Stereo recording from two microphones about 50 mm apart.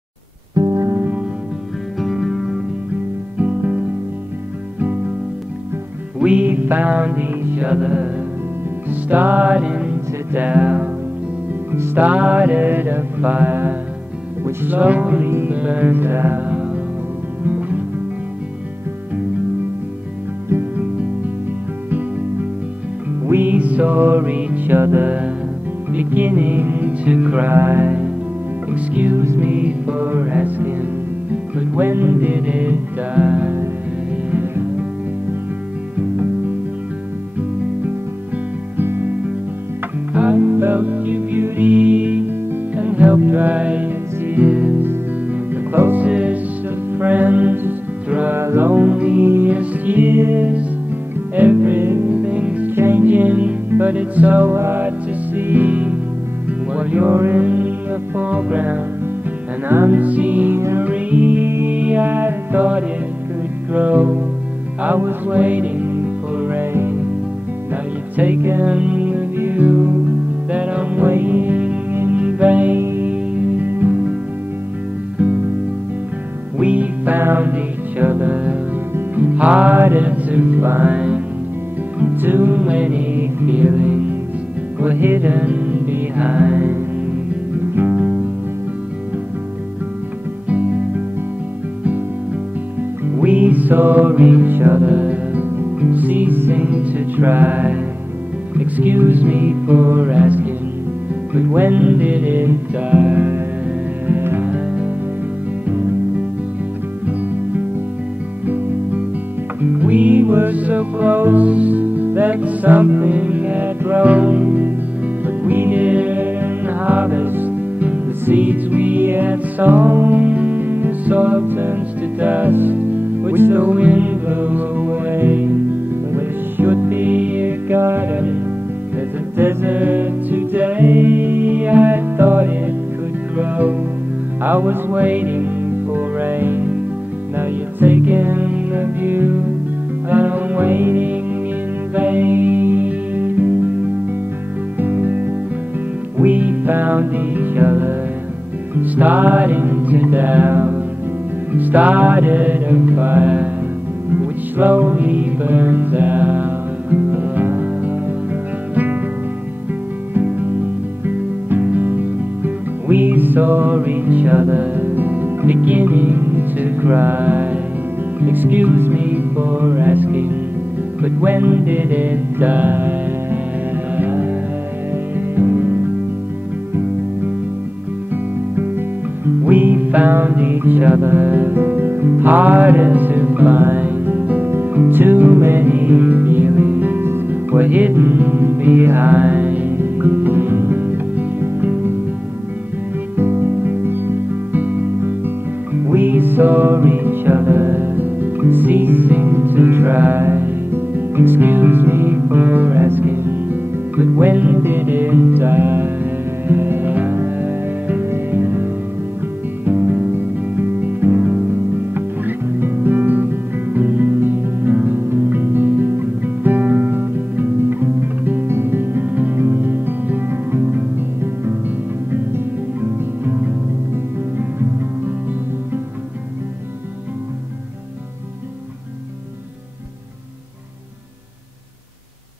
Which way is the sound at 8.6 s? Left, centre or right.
Right.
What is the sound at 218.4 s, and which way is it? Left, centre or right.
Music, right.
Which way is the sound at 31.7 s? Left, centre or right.
Right.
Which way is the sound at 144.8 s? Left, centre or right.
Right.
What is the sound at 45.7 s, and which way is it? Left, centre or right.
Music, right.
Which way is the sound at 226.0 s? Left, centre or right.
Right.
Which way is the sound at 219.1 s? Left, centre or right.
Right.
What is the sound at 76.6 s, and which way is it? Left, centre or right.
Music, right.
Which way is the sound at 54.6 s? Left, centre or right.
Right.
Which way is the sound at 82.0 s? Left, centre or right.
Right.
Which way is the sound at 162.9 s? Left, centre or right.
Right.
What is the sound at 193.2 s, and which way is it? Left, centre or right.
Music, right.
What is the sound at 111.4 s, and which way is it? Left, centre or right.
Music, right.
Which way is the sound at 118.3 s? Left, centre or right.
Right.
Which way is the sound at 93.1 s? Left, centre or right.
Right.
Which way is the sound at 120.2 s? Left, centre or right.
Right.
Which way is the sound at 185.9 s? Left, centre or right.
Right.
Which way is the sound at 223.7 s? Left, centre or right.
Right.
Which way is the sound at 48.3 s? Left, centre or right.
Right.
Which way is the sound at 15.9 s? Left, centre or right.
Right.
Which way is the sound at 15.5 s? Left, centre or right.
Right.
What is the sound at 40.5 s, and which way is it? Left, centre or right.
Music, right.